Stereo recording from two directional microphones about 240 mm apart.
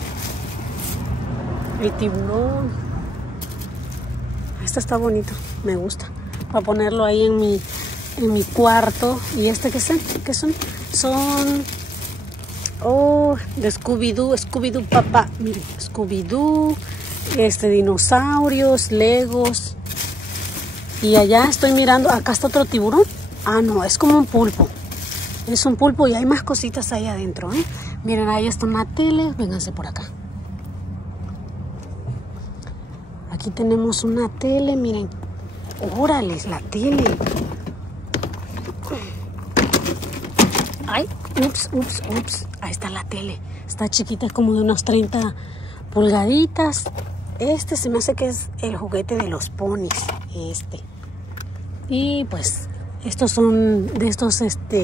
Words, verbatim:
El tiburón. Este está bonito, me gusta. Para ponerlo ahí en mi, en mi cuarto. ¿Y este qué son? ¿Qué son? Son... Oh, de Scooby-Doo, Scooby-Doo papá. Miren, Scooby-Doo, este, dinosaurios, legos. Y allá estoy mirando, acá está otro tiburón. Ah, no, es como un pulpo. Es un pulpo y hay más cositas ahí adentro, ¿eh? Miren, ahí está una tele. Vénganse por acá. Aquí tenemos una tele, miren. Órale, la tele. Ay, ups, ups, ups. Ahí está la tele. Está chiquita, es como de unas treinta pulgaditas. Este se me hace que es el juguete de los ponis. Este. Y pues, estos son de estos, este...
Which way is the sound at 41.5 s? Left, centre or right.
Centre.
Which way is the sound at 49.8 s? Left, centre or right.
Left.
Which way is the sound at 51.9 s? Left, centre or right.
Left.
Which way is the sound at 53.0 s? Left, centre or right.
Centre.